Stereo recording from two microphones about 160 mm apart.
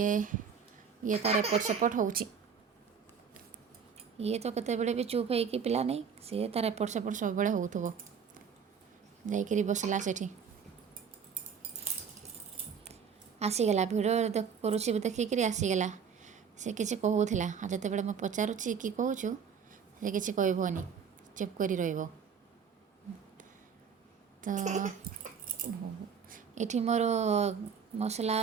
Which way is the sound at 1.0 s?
40° right (ahead or behind).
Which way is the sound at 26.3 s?
55° right (ahead or behind).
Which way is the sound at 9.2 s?
50° right (ahead or behind).